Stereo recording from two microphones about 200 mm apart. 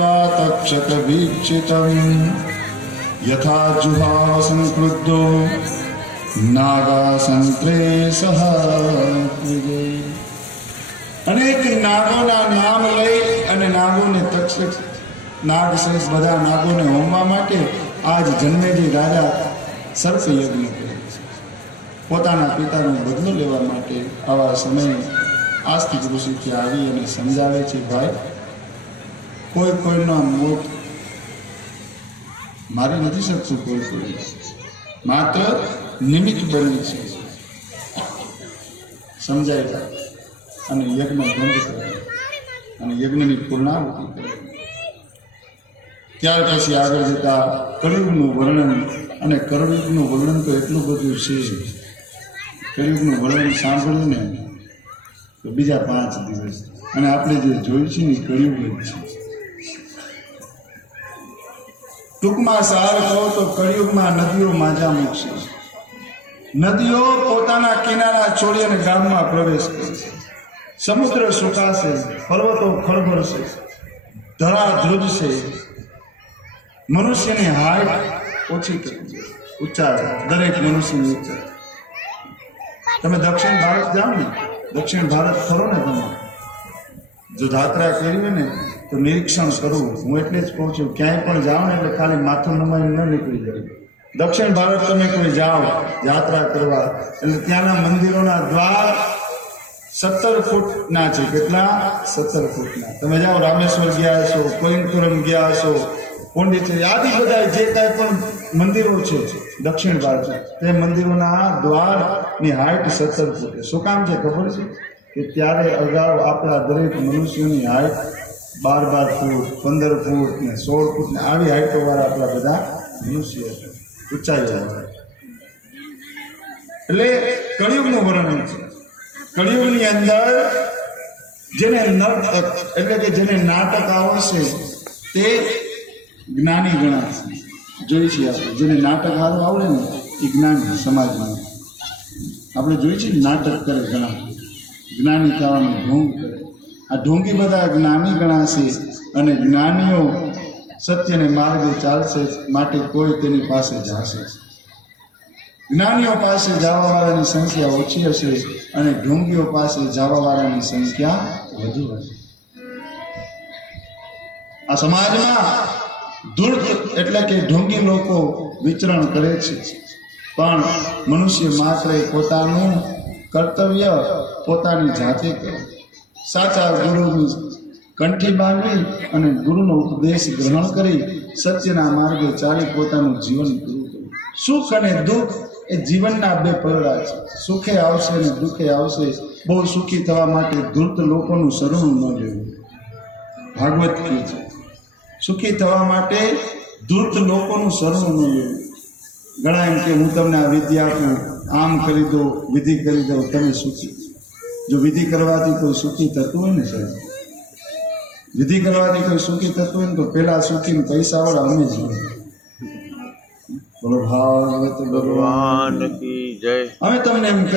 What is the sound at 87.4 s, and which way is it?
A man's voice, 35° right (ahead or behind).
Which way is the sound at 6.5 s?
35° right (ahead or behind).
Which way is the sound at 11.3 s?
35° right (ahead or behind).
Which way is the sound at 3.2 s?
40° right (ahead or behind).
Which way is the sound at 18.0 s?
35° right (ahead or behind).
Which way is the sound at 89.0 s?
35° right (ahead or behind).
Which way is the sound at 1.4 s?
40° right (ahead or behind).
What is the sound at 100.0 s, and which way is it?
A man's voice, 35° right (ahead or behind).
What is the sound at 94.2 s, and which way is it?
A man's voice, 35° right (ahead or behind).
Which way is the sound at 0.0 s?
40° right (ahead or behind).